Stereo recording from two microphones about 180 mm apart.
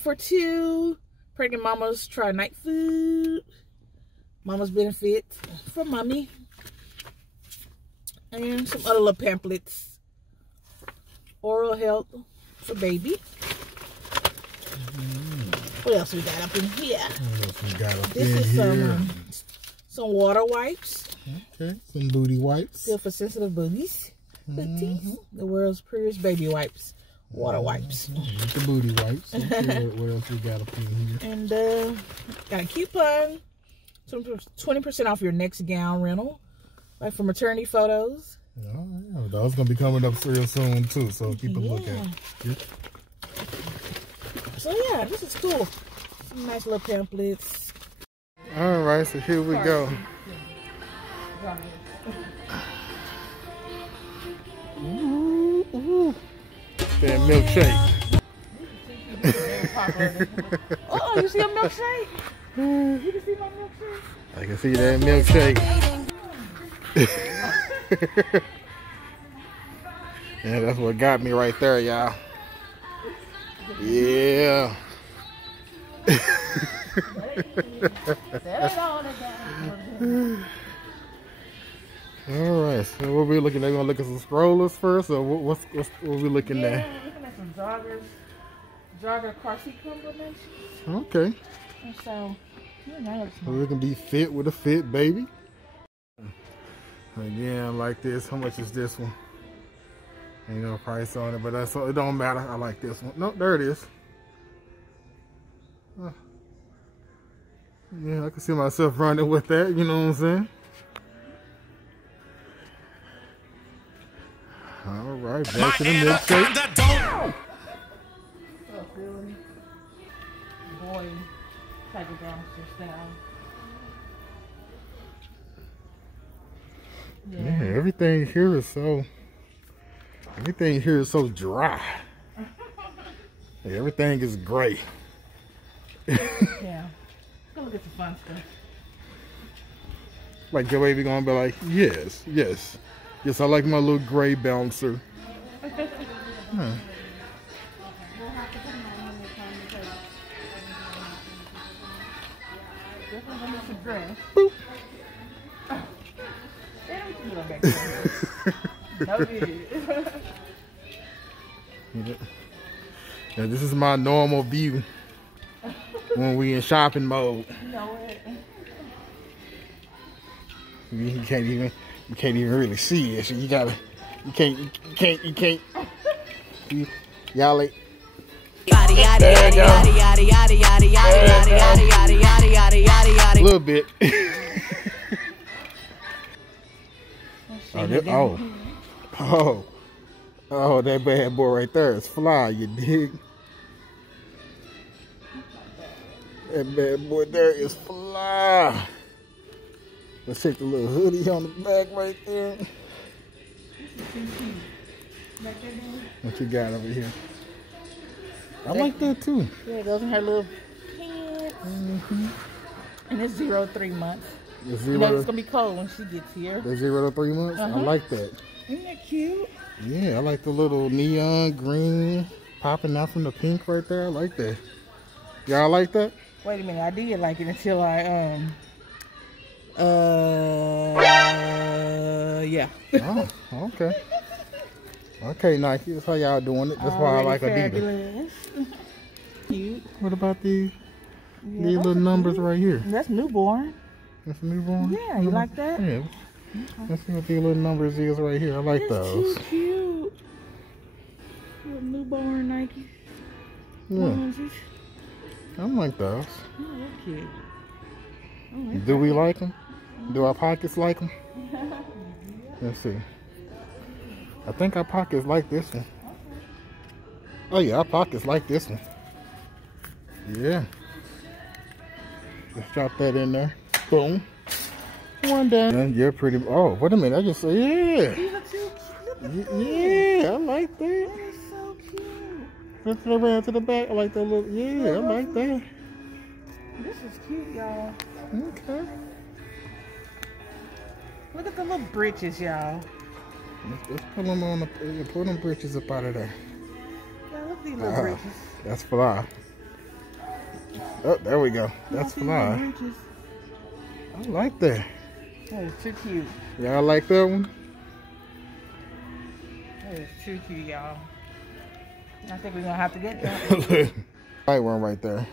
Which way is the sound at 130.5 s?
Centre (ahead or behind).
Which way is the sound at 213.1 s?
30° right (ahead or behind).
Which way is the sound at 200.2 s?
15° left (ahead or behind).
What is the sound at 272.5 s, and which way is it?
Speech, 15° left (ahead or behind).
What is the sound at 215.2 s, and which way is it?
A woman's voice, 35° right (ahead or behind).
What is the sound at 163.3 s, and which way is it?
A man's voice, 5° left (ahead or behind).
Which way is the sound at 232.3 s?
55° left (ahead or behind).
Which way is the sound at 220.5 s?
30° left (ahead or behind).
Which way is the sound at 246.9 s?
5° right (ahead or behind).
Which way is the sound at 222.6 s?
25° left (ahead or behind).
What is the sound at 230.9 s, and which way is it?
Music, centre (ahead or behind).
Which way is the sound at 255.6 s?
Centre (ahead or behind).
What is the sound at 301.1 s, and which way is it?
Speech, 20° left (ahead or behind).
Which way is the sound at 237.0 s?
15° left (ahead or behind).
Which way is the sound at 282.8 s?
5° left (ahead or behind).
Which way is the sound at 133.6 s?
15° right (ahead or behind).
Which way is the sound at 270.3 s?
10° left (ahead or behind).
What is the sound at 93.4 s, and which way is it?
Speech, centre (ahead or behind).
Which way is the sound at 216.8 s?
20° left (ahead or behind).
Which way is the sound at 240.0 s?
5° right (ahead or behind).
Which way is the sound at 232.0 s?
80° left.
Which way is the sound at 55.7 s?
5° left (ahead or behind).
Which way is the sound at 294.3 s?
Centre (ahead or behind).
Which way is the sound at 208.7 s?
5° left (ahead or behind).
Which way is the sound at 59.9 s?
5° left (ahead or behind).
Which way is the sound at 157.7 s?
10° left (ahead or behind).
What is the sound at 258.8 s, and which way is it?
Speech, 5° left (ahead or behind).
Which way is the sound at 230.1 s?
55° left (ahead or behind).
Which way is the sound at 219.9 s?
45° left (ahead or behind).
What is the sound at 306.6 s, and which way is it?
Speech, 10° left (ahead or behind).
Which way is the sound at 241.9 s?
Centre (ahead or behind).